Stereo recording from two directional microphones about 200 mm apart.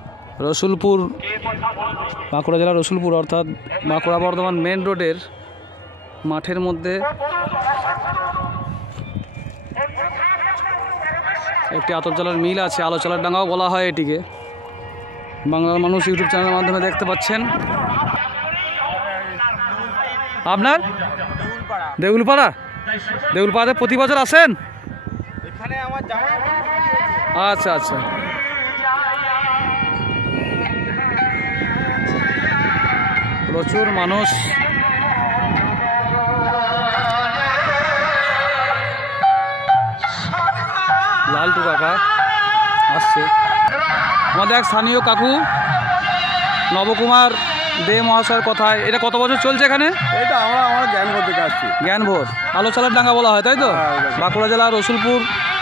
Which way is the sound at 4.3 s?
Centre (ahead or behind).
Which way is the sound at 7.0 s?
15° left (ahead or behind).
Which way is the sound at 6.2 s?
10° right (ahead or behind).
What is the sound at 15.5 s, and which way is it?
Speech, 30° left (ahead or behind).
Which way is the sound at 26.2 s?
25° right (ahead or behind).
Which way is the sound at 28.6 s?
20° left (ahead or behind).